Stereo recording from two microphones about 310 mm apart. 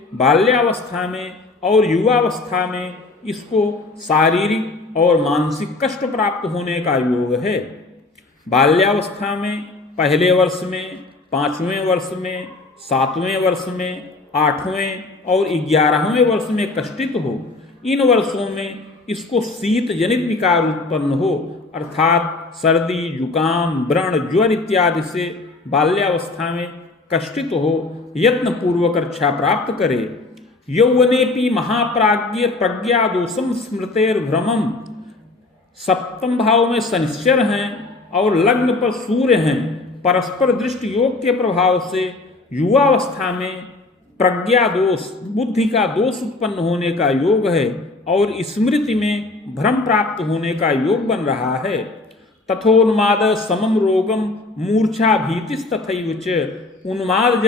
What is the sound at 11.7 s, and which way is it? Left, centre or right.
A man's voice, left.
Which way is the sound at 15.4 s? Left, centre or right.
Centre.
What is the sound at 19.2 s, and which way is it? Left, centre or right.
Speech, centre.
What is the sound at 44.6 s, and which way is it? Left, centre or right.
A man's voice, centre.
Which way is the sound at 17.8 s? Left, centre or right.
Centre.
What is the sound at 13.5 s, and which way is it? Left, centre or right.
A man's voice, left.